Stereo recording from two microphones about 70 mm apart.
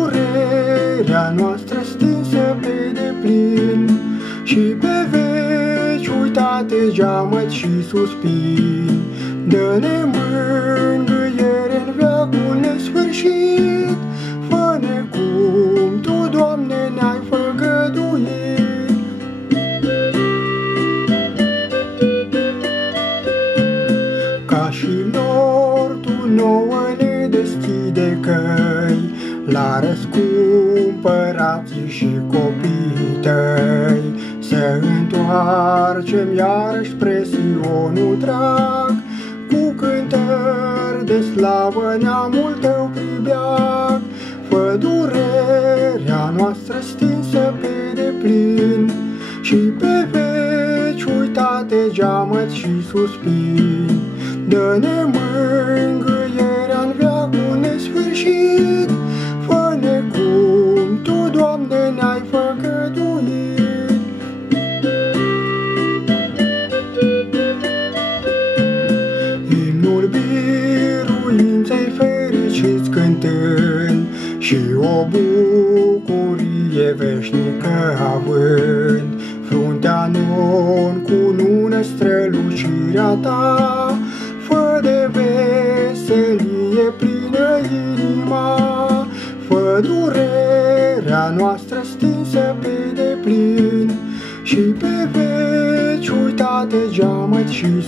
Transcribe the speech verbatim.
Durerea noastră stinsă pe deplin și pe veci uitate geamăt și suspin. Dă-ne mângâiere în veacul nesfârșit, fă-ne cum Tu, Doamne, ne-ai făgăduit. Ca și lor Tu nouă ne deschide căi, la răscumpărații și copiii Tăi. Să întoarcem iarăși spre Sionul drag, cu cântări de slavă neamul Tău pribeag. Fă durerea noastră stinsă pe deplin și pe veci uitate geamăt și suspin. Dă-ne mângâierea în veacul nesfârșit, fă-ne cum Tu, Doamne, ne-ai făgăduit. Imnul biruinței fericiți cântând și o bucurie veșnică având, fruntea non cunună strălucirea Ta, fă de veselie plină inima. Fă durerea noastră stinsă pe deplin și pe veci uitate geamăt și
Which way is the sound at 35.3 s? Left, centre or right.
Centre.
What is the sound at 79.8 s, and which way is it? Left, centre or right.
Music, centre.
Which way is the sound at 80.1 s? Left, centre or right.
Left.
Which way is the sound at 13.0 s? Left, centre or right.
Centre.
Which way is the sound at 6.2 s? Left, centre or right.
Centre.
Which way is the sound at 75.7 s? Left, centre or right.
Left.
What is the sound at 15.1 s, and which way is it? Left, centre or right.
Music, left.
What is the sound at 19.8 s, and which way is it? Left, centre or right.
Music, left.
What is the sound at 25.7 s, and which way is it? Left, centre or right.
Music, left.